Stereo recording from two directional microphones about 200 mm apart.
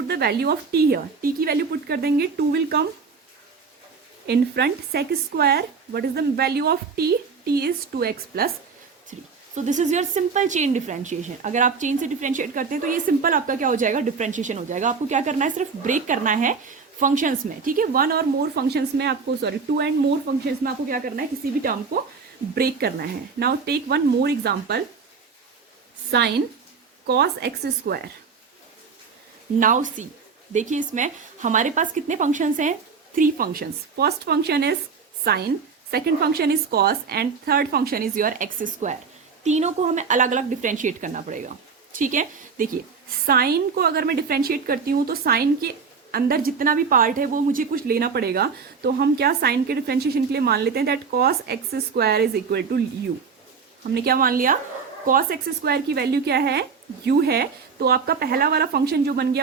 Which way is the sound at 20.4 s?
50° right (ahead or behind).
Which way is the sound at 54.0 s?
50° right (ahead or behind).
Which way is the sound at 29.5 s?
40° right (ahead or behind).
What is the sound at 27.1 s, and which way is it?
A woman's voice, 55° right (ahead or behind).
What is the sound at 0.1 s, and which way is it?
A woman's voice, 55° right (ahead or behind).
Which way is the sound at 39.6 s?
35° right (ahead or behind).